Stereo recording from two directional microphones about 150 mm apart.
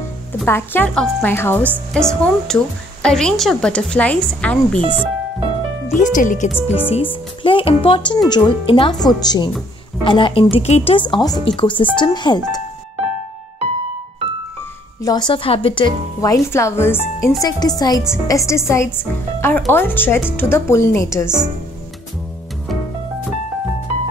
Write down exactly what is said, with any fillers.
The backyard of my house is home to a range of butterflies and bees. These delicate species play an important role in our food chain and are indicators of ecosystem health. Loss of habitat, wildflowers, insecticides, pesticides are all threats to the pollinators.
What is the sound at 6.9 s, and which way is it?
Speech, 35° left (ahead or behind).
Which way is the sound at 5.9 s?
60° left (ahead or behind).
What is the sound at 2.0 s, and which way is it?
A woman's voice, 5° left (ahead or behind).